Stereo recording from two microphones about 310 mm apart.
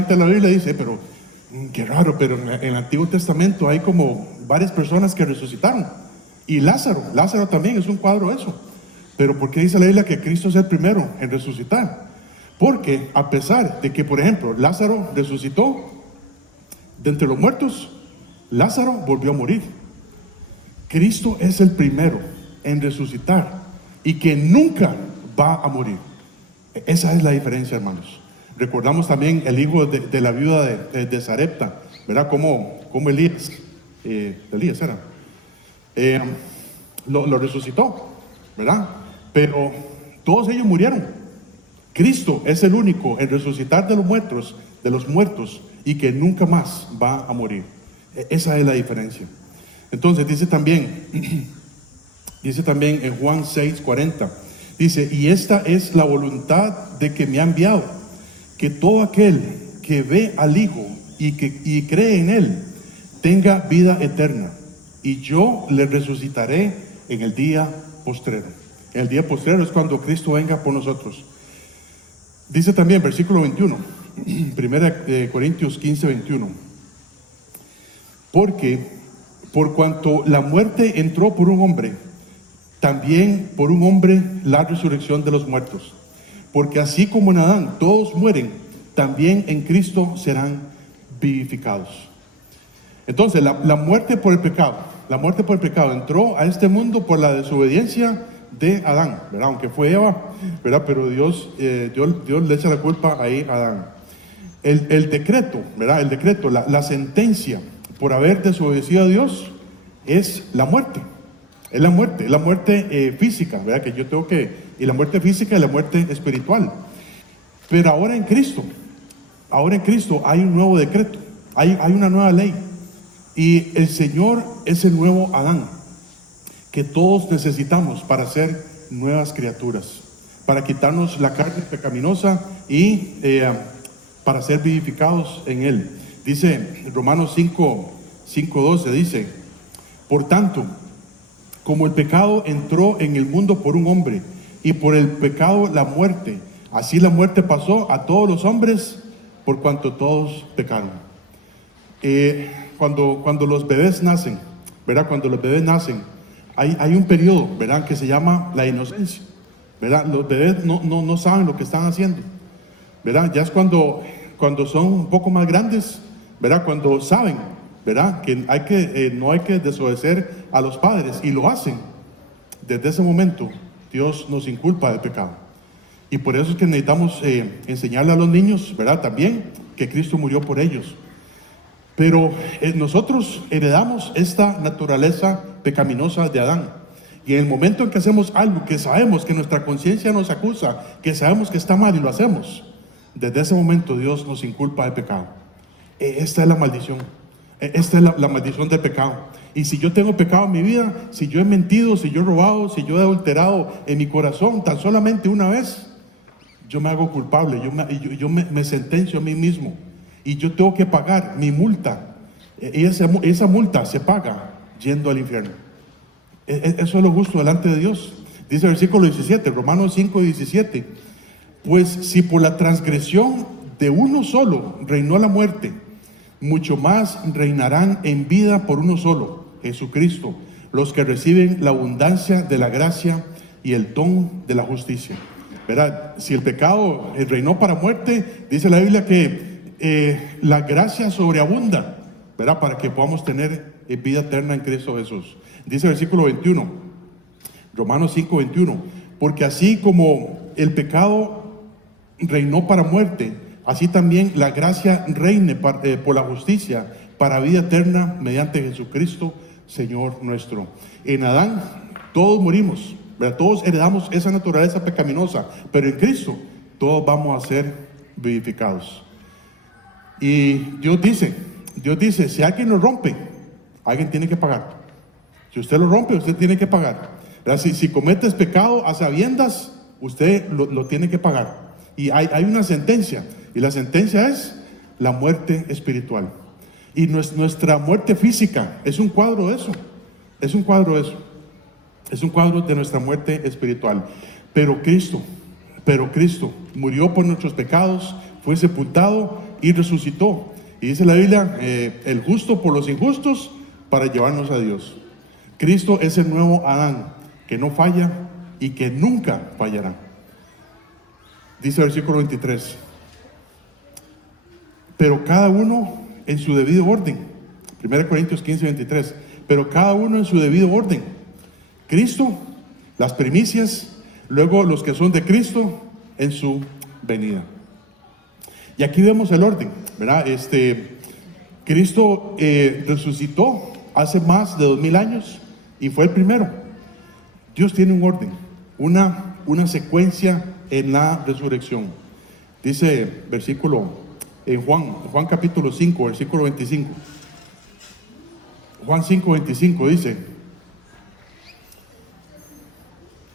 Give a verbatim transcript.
La Biblia dice, pero qué raro, pero en el Antiguo Testamento hay como varias personas que resucitaron. Y Lázaro, Lázaro también es un cuadro eso. Pero ¿por qué dice la Biblia que Cristo es el primero en resucitar? Porque a pesar de que, por ejemplo, Lázaro resucitó de entre los muertos, Lázaro volvió a morir. Cristo es el primero en resucitar y que nunca va a morir. Esa es la diferencia, hermanos. Recordamos también el hijo de, de la viuda de, de, de Sarepta, ¿verdad? Como, como Elías, eh, Elías era, eh, lo, lo resucitó, ¿verdad? Pero todos ellos murieron. Cristo es el único en resucitar de los muertos, de los muertos, y que nunca más va a morir. Esa es la diferencia. Entonces dice también, dice también en Juan seis cuarenta, dice, y esta es la voluntad de que me ha enviado, que todo aquel que ve al Hijo y que y cree en Él, tenga vida eterna, y yo le resucitaré en el día postrero. En el día postrero es cuando Cristo venga por nosotros. Dice también, versículo veintiuno, primera de Corintios quince veintiuno, porque por cuanto la muerte entró por un hombre, también por un hombre la resurrección de los muertos. Porque así como en Adán todos mueren, también en Cristo serán vivificados. Entonces la, la muerte por el pecado, la muerte por el pecado entró a este mundo por la desobediencia de Adán, ¿verdad? Aunque fue Eva, ¿verdad? Pero Dios, eh, Dios, Dios le echa la culpa ahí a Adán. El, el decreto, ¿verdad? El decreto, la, la sentencia por haber desobedecido a Dios es la muerte. Es la muerte, es la muerte eh, física, ¿verdad? Que yo tengo que, y la muerte física y la muerte espiritual. Pero ahora en Cristo, ahora en Cristo hay un nuevo decreto, hay, hay una nueva ley. Y el Señor es el nuevo Adán, que todos necesitamos para ser nuevas criaturas, para quitarnos la carne pecaminosa y eh, para ser vivificados en Él. Dice Romanos cinco doce, dice, por tanto, como el pecado entró en el mundo por un hombre, y por el pecado la muerte, así la muerte pasó a todos los hombres, por cuanto todos pecaron. Eh, cuando, cuando los bebés nacen, ¿verdad? Cuando los bebés nacen, hay, hay un periodo, ¿verdad? Que se llama la inocencia, ¿verdad? Los bebés no, no, no saben lo que están haciendo, ¿verdad? Ya es cuando, cuando son un poco más grandes, ¿verdad? Cuando saben, ¿verdad? Que, hay que eh, no hay que desobedecer a los padres, y lo hacen. Desde ese momento Dios nos inculpa del pecado, y por eso es que necesitamos eh, enseñarle a los niños, ¿verdad? También que Cristo murió por ellos. Pero eh, nosotros heredamos esta naturaleza pecaminosa de Adán. Y en el momento en que hacemos algo que sabemos que nuestra conciencia nos acusa, que sabemos que está mal y lo hacemos, desde ese momento Dios nos inculpa de pecado. Eh, esta es la maldición. Eh, esta es la, la maldición del pecado. Y si yo tengo pecado en mi vida, si yo he mentido, si yo he robado, si yo he adulterado en mi corazón tan solamente una vez, yo me hago culpable, yo me, yo, yo me, me sentencio a mí mismo. Y yo tengo que pagar mi multa. Y esa, esa multa se paga yendo al infierno. Eso es lo justo delante de Dios. Dice el versículo diecisiete, Romanos cinco, diecisiete. Pues si por la transgresión de uno solo reinó la muerte, mucho más reinarán en vida por uno solo, Jesucristo, los que reciben la abundancia de la gracia y el don de la justicia. ¿Verdad? Si el pecado reinó para muerte, dice la Biblia que eh, la gracia sobreabunda, ¿verdad? Para que podamos tener vida eterna en Cristo Jesús. Dice el versículo veintiuno, Romanos cinco, veintiuno. Porque así como el pecado reinó para muerte, así también la gracia reine para, eh, por la justicia para vida eterna mediante Jesucristo, Señor nuestro. En Adán todos morimos, ¿verdad? Todos heredamos esa naturaleza pecaminosa, pero en Cristo todos vamos a ser vivificados. Y Dios dice, Dios dice, si alguien lo rompe, alguien tiene que pagar. Si usted lo rompe, usted tiene que pagar. Si, si cometes pecado a sabiendas, usted lo, lo tiene que pagar. Y hay, hay una sentencia, y la sentencia es la muerte espiritual. Y nuestra muerte física es un cuadro de eso. Es un cuadro de eso. Es un cuadro de nuestra muerte espiritual. Pero Cristo, pero Cristo murió por nuestros pecados, fue sepultado y resucitó. Y dice la Biblia, eh, el justo por los injustos, para llevarnos a Dios. Cristo es el nuevo Adán, que no falla y que nunca fallará. Dice el versículo veintitrés. Pero cada uno en su debido orden. primera Corintios quince, veintitrés. Pero cada uno en su debido orden. Cristo, las primicias, luego los que son de Cristo en su venida. Y aquí vemos el orden, ¿verdad? Este, Cristo eh, resucitó hace más de dos mil años y fue el primero. Dios tiene un orden, una, una secuencia en la resurrección. Dice versículo en Juan, Juan capítulo cinco, versículo veinticinco. Juan cinco, veinticinco dice:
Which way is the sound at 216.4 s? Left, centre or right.
Right.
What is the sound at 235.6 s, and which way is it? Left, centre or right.
A man's voice, right.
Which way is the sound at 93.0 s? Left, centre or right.
Right.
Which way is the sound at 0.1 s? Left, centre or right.
Right.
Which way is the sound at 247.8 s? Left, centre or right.
Right.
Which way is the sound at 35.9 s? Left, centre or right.
Right.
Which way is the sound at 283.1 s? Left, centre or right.
Right.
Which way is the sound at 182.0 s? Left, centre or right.
Right.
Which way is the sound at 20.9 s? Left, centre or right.
Right.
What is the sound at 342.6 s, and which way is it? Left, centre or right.
A man's voice, right.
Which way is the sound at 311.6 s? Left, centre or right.
Right.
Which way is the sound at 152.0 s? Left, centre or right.
Right.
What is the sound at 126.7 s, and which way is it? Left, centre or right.
A man's voice, right.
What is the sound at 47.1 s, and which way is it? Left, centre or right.
A man's voice, right.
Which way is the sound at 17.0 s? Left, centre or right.
Right.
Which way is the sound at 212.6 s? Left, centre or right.
Right.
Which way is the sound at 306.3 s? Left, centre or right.
Right.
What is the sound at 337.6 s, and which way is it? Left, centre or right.
A man's voice, right.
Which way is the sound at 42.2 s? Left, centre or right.
Right.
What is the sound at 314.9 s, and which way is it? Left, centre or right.
A man's voice, right.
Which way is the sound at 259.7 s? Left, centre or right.
Right.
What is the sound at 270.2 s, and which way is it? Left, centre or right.
A man's voice, right.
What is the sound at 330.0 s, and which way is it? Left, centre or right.
A man's voice, right.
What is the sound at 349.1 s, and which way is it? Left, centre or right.
A man's voice, right.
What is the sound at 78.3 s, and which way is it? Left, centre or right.
A man's voice, right.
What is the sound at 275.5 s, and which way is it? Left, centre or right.
A man's voice, right.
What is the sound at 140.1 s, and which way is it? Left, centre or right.
A man's voice, right.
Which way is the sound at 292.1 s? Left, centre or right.
Right.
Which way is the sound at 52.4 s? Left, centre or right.
Right.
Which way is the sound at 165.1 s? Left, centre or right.
Right.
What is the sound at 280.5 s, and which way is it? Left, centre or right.
A man's voice, right.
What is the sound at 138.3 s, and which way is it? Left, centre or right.
A man's voice, right.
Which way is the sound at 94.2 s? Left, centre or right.
Right.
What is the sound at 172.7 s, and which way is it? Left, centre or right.
A man's voice, right.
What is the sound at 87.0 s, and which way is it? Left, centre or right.
A man's voice, right.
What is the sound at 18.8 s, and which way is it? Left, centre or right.
A man's voice, right.